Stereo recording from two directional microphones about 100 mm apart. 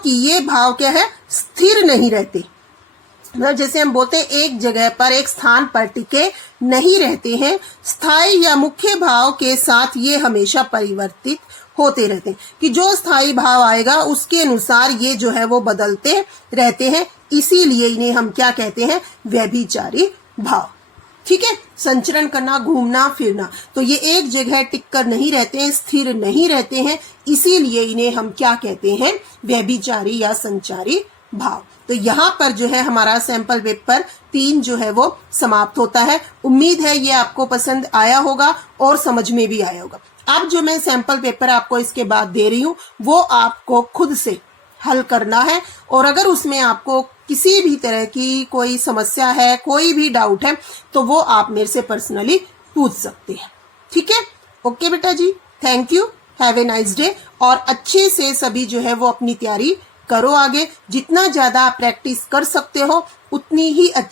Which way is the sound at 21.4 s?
50° right (ahead or behind).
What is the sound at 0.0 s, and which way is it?
A woman's voice, 40° right (ahead or behind).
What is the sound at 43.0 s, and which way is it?
A woman's voice, 50° right (ahead or behind).